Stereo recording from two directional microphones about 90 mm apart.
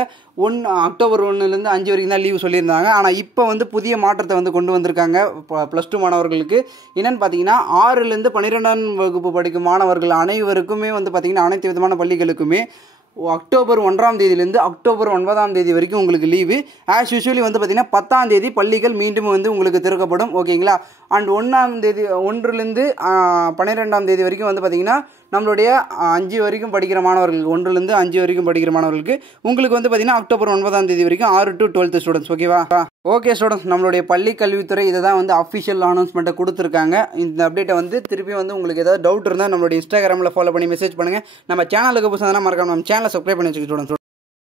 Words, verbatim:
ஒன்று அக்டோபர் ஒன்றுலேருந்து அஞ்சு வரைக்கும் தான் லீவ் சொல்லியிருந்தாங்க. ஆனால் இப்போ வந்து புதிய மாற்றத்தை வந்து கொண்டு வந்திருக்காங்க ப்ளஸ் டூ மாணவர்களுக்கு. என்னென்னு பார்த்தீங்கன்னா ஆறுலேருந்து பன்னிரெண்டாம் வகுப்பு படிக்கும் மாணவர்கள் அனைவருக்குமே வந்து பார்த்திங்கன்னா அனைத்து விதமான பள்ளிகளுக்குமே அக்டோபர் ஒன்றாம் தேதியிலேருந்து அக்டோபர் ஒன்பதாம் தேதி வரைக்கும் உங்களுக்கு லீவு. ஆஸ் யூஸ்வலி வந்து பார்த்திங்கன்னா பத்தாம் தேதி பள்ளிகள் மீண்டும் வந்து உங்களுக்கு திறக்கப்படும். ஓகேங்களா. அண்ட் ஒன்றாம் தேதி ஒன்றுலேருந்து பன்னிரெண்டாம் தேதி வரைக்கும் வந்து பார்த்திங்கன்னா நம்மளுடைய அஞ்சு வரைக்கும் படிக்கிற மாணவர்களுக்கு ஒன்றுலேருந்து அஞ்சு வரைக்கும் படிக்கிற மாணவர்களுக்கு உங்களுக்கு வந்து பார்த்திங்கன்னா அக்டோபர் ஒன்பதாம் தேதி வரைக்கும் ஆறு டு டுவெல்த் ஸ்டூடெண்ட்ஸ். ஓகேவா. ஓகே ஸ்டூடெண்ட்ஸ், நம்மளுடைய பள்ளி கல்வித்துறை இதை தான் வந்து அஃபிஷியல் அனௌன்ஸ்மெண்ட்டை கொடுத்துருக்காங்க. இந்த அப்டேட்டை வந்து திருப்பி வந்து உங்களுக்கு ஏதாவது டவுட் இருந்தால் நம்மளுடைய இன்ஸ்டாகிராமில் ஃபாலோ பண்ணி மெசேஜ் பண்ணுங்கள். நம்ம சேனலுக்கு புதுசாக மறக்காம நம்ம சேனலை சப்ஸ்கிரைப் பண்ணி வச்சுக்கோங்க ஸ்டூடெண்ட்ஸ்.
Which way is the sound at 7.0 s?
50° right (ahead or behind).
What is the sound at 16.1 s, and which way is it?
Speech, 65° right (ahead or behind).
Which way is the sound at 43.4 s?
45° right (ahead or behind).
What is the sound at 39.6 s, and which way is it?
Speech, 90° right.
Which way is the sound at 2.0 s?
85° right.